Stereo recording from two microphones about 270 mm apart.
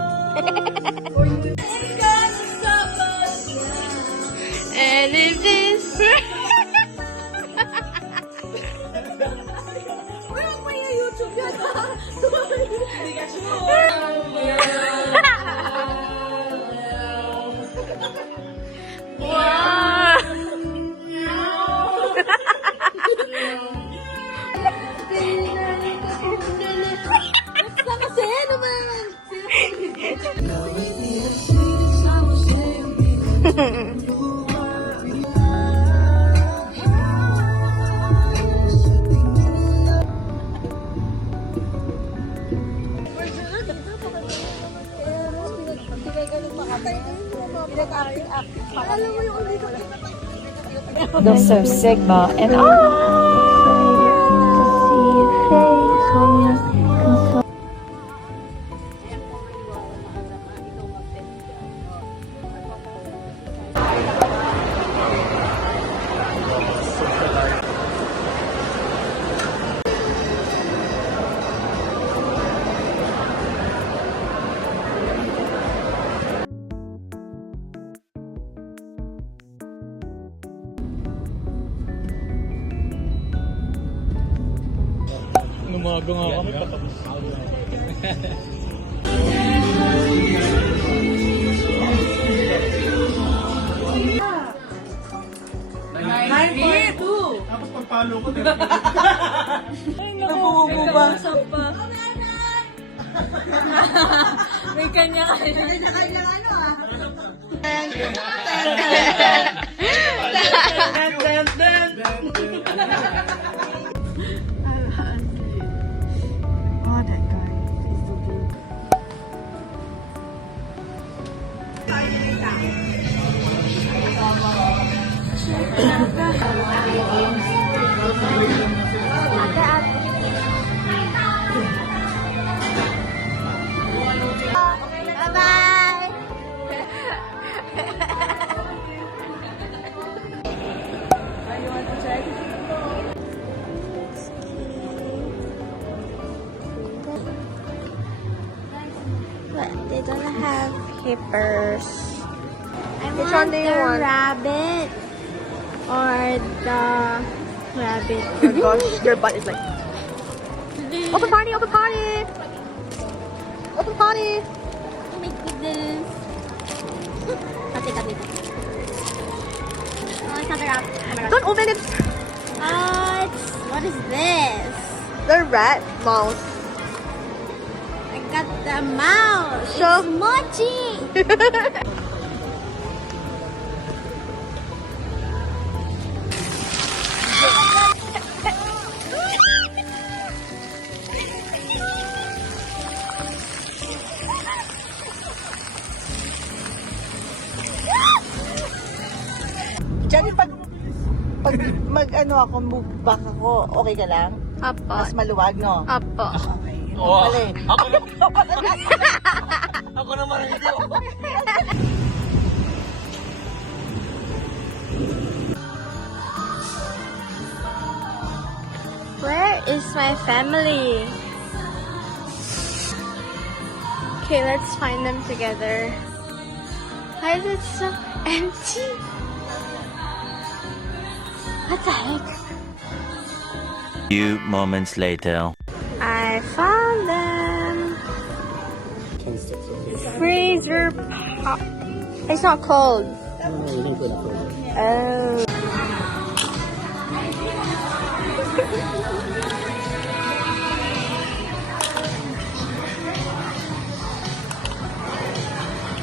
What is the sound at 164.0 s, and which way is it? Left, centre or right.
A woman's voice, centre.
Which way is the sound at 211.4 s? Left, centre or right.
Right.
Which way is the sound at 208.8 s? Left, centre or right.
Centre.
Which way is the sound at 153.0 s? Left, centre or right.
Centre.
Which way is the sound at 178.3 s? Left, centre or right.
Centre.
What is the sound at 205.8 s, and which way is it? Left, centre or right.
Speech, centre.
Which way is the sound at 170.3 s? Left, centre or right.
Centre.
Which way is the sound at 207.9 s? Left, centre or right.
Right.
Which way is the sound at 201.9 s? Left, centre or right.
Right.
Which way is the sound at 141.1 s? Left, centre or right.
Centre.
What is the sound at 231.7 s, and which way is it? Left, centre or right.
Music, centre.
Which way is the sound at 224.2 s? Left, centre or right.
Centre.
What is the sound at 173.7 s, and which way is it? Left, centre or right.
A woman's voice, centre.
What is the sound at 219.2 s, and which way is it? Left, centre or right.
A woman's voice, centre.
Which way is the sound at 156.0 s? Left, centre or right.
Centre.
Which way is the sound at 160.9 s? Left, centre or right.
Centre.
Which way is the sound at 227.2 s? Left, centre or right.
Centre.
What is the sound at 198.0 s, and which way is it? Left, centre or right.
Music, centre.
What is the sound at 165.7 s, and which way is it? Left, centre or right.
A woman's voice, centre.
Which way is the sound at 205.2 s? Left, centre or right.
Right.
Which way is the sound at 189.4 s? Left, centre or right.
Left.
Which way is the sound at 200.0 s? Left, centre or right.
Right.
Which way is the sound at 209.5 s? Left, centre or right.
Centre.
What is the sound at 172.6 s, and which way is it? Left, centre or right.
Music, centre.